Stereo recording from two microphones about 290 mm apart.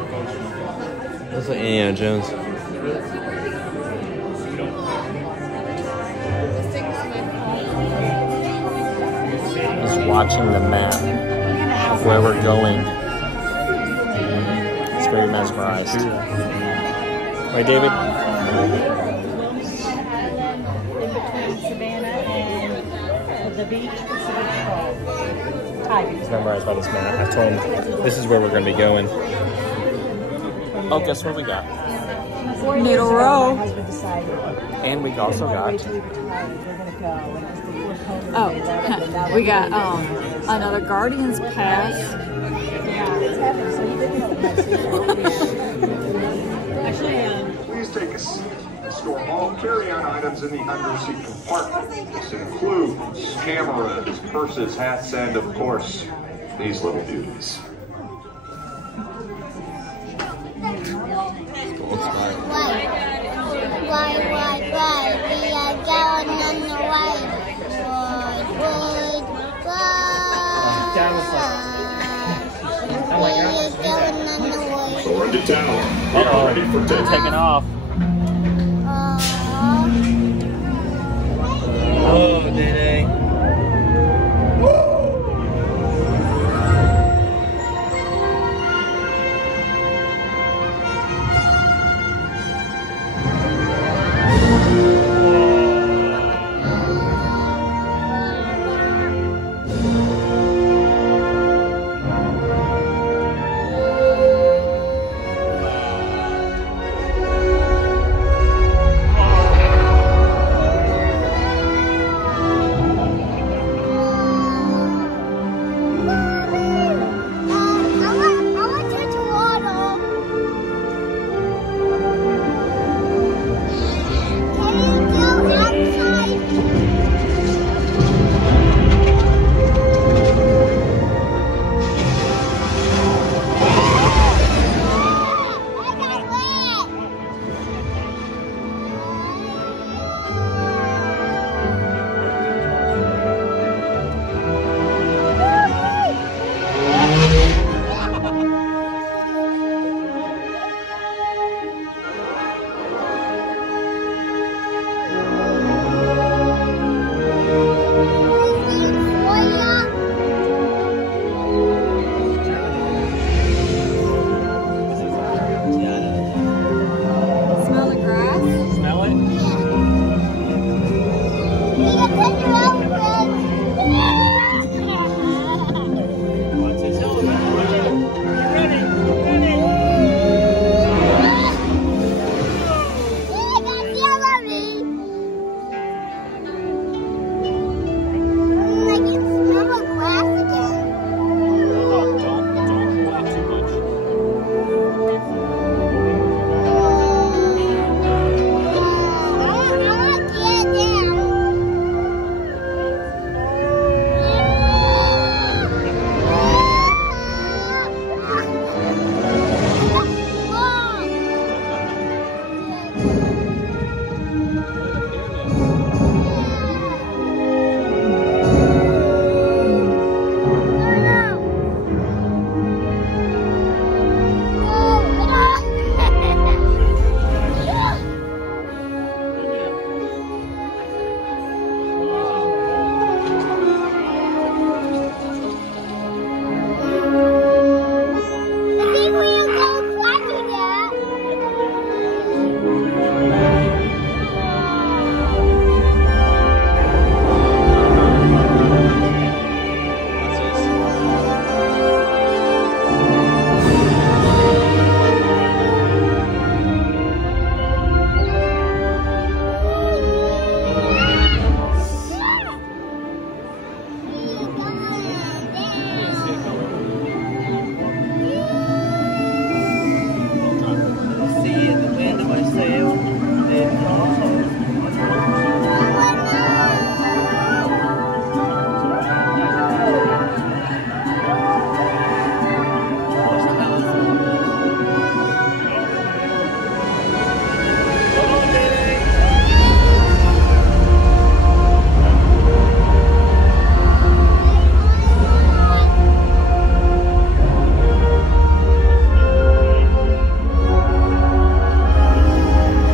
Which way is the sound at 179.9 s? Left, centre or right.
Centre.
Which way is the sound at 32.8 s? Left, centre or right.
Centre.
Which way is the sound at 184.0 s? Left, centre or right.
Centre.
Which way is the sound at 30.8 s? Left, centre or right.
Centre.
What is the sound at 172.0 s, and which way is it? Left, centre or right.
Children playing, centre.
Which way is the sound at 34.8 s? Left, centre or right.
Centre.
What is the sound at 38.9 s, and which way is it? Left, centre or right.
Speech, centre.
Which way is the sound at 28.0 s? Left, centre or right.
Left.